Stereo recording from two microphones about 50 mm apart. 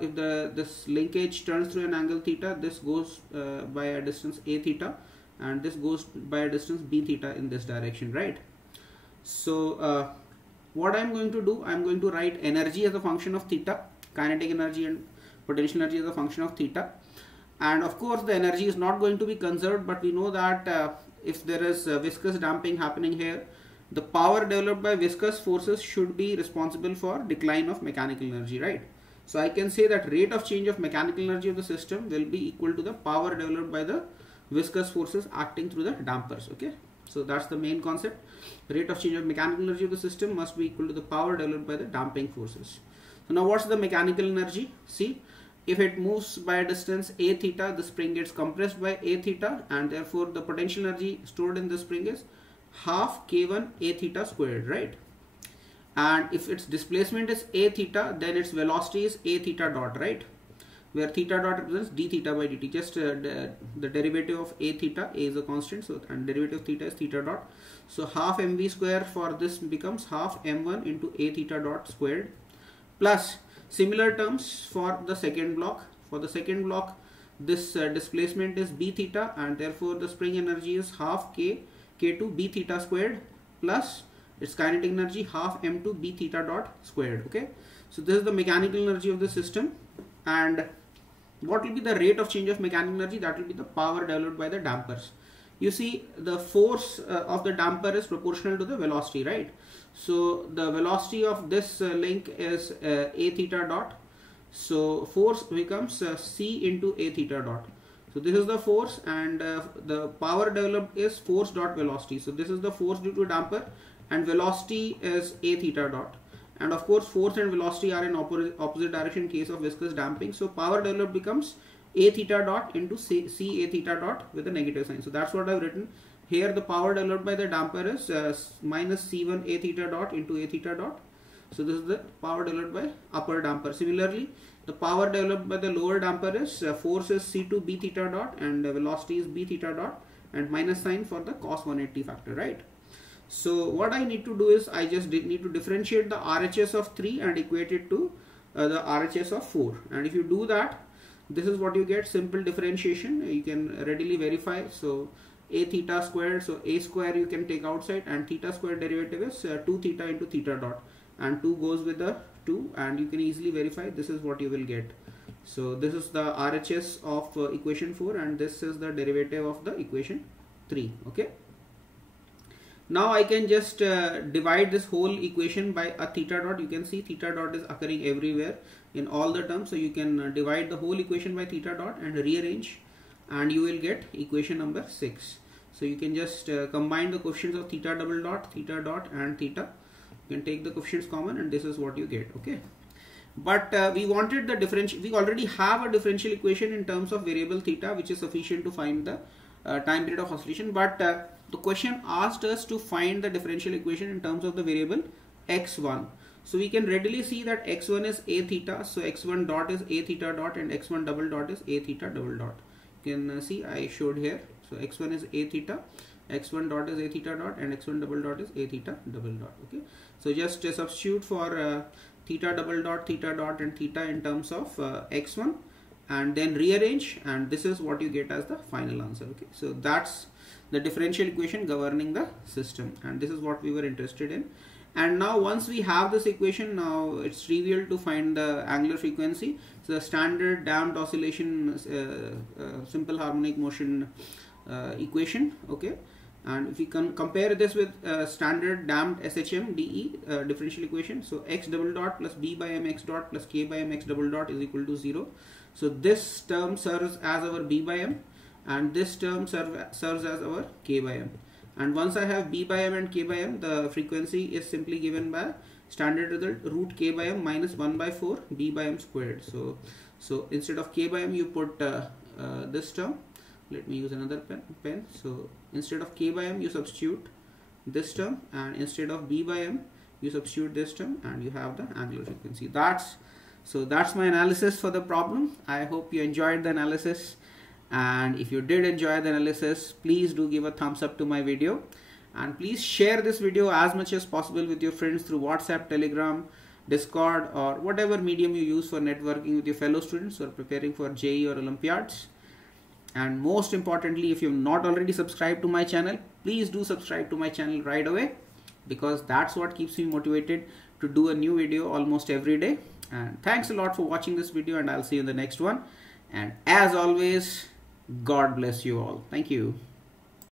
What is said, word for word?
if the this linkage turns through an angle theta, this goes uh, by a distance a theta, and this goes by a distance b theta in this direction, right? So uh, what I'm going to do, I'm going to write energy as a function of theta, kinetic energy and potential energy as a function of theta. And of course the energy is not going to be conserved, but we know that uh, if there is uh, viscous damping happening here, the power developed by viscous forces should be responsible for decline of mechanical energy, right? So I can say that rate of change of mechanical energy of the system will be equal to the power developed by the viscous forces acting through the dampers, okay? So that's the main concept. Rate of change of mechanical energy of the system must be equal to the power developed by the damping forces. So now what's the mechanical energy? See, if it moves by a distance a theta, the spring gets compressed by a theta, and therefore the potential energy stored in the spring is half k one a theta squared, right? And if its displacement is a theta, then its velocity is a theta dot, right? Where theta dot represents d theta by dt. Just uh, the, the derivative of a theta, a is a constant, so and derivative of theta is theta dot. So half mv square for this becomes half m one into a theta dot squared, plus similar terms for the second block. For the second block, this uh, displacement is b theta, and therefore the spring energy is half k k two b theta squared, plus its kinetic energy half m two b theta dot squared, okay? So this is the mechanical energy of the system. And what will be the rate of change of mechanical energy? That will be the power developed by the dampers. You see, the force uh, of the damper is proportional to the velocity, right? So the velocity of this uh, link is uh, a theta dot. So force becomes uh, c into a theta dot. So this is the force, and uh, the power developed is force dot velocity. So this is the force due to damper, and velocity is a theta dot. And of course force and velocity are in opposite, opposite direction in case of viscous damping. So power developed becomes a theta dot into c, c a theta dot with a negative sign. So that's what I've written here. The power developed by the damper is uh, minus c one a theta dot into a theta dot. So this is the power developed by upper damper. Similarly, the power developed by the lower damper is uh, force is c two b theta dot, and uh, velocity is b theta dot, and minus sign for the cos one eighty factor, right? So what I need to do is I just need to differentiate the R H S of three and equate it to uh, the R H S of four. And if you do that, this is what you get: simple differentiation. You can readily verify. So a theta squared, so a square you can take outside, and theta squared derivative is uh, two theta into theta dot, and two goes with the two, and you can easily verify. This is what you will get. So this is the R H S of uh, equation four, and this is the derivative of the equation three, okay? Now I can just uh, divide this whole equation by a theta dot. You can see theta dot is occurring everywhere in all the terms. So you can uh, divide the whole equation by theta dot and rearrange, and you will get equation number six. So you can just uh, combine the coefficients of theta double dot, theta dot and theta. You can take the coefficients common and this is what you get. Okay. But uh, we wanted the differential, we already have a differential equation in terms of variable theta, which is sufficient to find the uh, time period of oscillation. But uh, the question asked us to find the differential equation in terms of the variable x one. So we can readily see that x one is a theta. So x one dot is a theta dot and x one double dot is a theta double dot. You can uh, see I showed here. So x one is a theta, x one dot is a theta dot and x one double dot is a theta double dot. Okay. So just uh, substitute for uh, theta double dot, theta dot and theta in terms of uh, x one and then rearrange, and this is what you get as the final answer. Okay, so that's the differential equation governing the system, and this is what we were interested in. And now once we have this equation, now it's trivial to find the angular frequency. So the standard damped oscillation uh, uh, simple harmonic motion uh, equation. Okay. And if we can compare this with uh, standard damped S H M D E uh, differential equation, so x double dot plus b by m x dot plus k by m x double dot is equal to zero. So this term serves as our b by m and this term serve, serves as our k by m. And once I have b by m and k by m, the frequency is simply given by standard result root k by m minus one by four b by m squared. So, so instead of k by m you put uh, uh, this term. Let me use another pen, pen. So instead of k by m you substitute this term, and instead of b by m you substitute this term, and you have the angular frequency. That's so that's my analysis for the problem. I hope you enjoyed the analysis, and if you did enjoy the analysis, please do give a thumbs up to my video, and please share this video as much as possible with your friends through WhatsApp, Telegram, Discord, or whatever medium you use for networking with your fellow students who are preparing for J E E or Olympiads. And most importantly, if you've not already subscribed to my channel, please do subscribe to my channel right away, because that's what keeps me motivated to do a new video almost every day. And thanks a lot for watching this video, and I'll see you in the next one. And as always, God bless you all. Thank you.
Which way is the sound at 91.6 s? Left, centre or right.
Centre.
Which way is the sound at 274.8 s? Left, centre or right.
Centre.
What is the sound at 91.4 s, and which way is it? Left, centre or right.
Speech, right.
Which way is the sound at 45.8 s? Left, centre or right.
Centre.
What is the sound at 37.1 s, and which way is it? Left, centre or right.
Speech, right.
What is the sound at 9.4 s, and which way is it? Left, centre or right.
Speech, right.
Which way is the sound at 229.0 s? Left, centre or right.
Centre.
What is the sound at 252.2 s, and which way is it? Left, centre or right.
Speech, centre.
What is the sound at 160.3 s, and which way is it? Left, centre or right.
Speech, centre.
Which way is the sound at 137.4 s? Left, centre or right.
Centre.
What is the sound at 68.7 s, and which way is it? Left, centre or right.
Speech, centre.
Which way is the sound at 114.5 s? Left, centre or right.
Centre.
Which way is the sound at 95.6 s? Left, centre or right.
Centre.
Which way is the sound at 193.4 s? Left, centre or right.
Centre.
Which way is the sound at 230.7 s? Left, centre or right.
Centre.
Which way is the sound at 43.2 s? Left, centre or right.
Centre.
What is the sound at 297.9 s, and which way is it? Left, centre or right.
Speech, centre.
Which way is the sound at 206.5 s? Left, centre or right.
Right.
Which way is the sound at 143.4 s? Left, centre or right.
Right.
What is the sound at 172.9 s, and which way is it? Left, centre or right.
Speech, right.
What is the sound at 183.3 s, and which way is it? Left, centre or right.
Speech, centre.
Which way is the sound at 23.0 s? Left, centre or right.
Centre.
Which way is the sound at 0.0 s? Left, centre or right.
Centre.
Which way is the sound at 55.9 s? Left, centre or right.
Centre.